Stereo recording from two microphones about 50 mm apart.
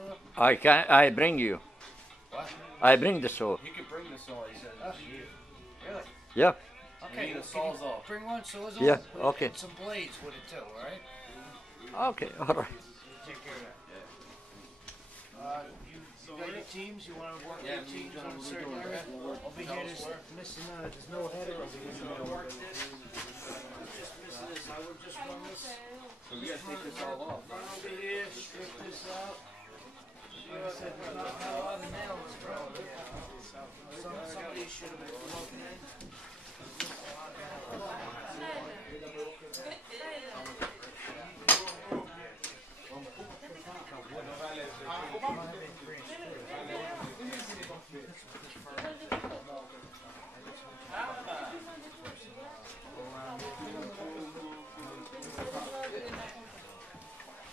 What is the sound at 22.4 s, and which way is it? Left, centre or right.
Speech, left.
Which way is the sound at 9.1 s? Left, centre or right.
Centre.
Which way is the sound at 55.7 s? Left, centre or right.
Centre.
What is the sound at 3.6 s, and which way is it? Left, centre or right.
Speech, centre.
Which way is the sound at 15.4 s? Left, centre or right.
Centre.